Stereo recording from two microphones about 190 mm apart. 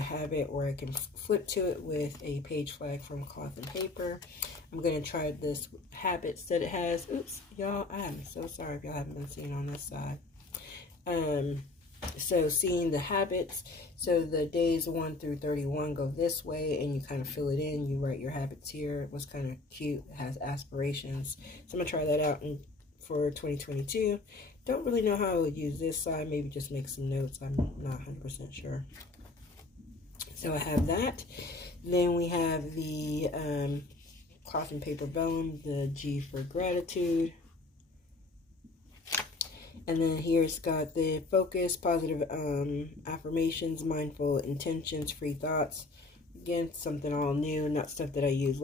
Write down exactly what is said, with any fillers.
I have it where I can flip to it with a page flag from Cloth and Paper. I'm going to try this habits that it has. Oops, y'all, I am so sorry if y'all haven't been seeing on this side. Um, so seeing the habits, so the days one through thirty-one go this way, and you kind of fill it in. You write your habits here. It was kind of cute. It has aspirations. So I'm going to try that out in, for twenty twenty-two. Don't really know how I would use this side. Maybe just make some notes. I'm not one hundred percent sure. So I have that. Then we have the um, Cloth and Paper Vellum, the G for Gratitude. And then here's got the focus, positive um, affirmations, mindful intentions, free thoughts. Again, something all new, not stuff that I use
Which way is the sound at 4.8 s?
50° left (ahead or behind).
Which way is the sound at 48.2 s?
60° left (ahead or behind).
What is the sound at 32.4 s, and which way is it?
Mantra, 60° left (ahead or behind).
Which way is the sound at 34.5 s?
50° left (ahead or behind).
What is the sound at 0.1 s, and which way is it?
Speech, 50° left (ahead or behind).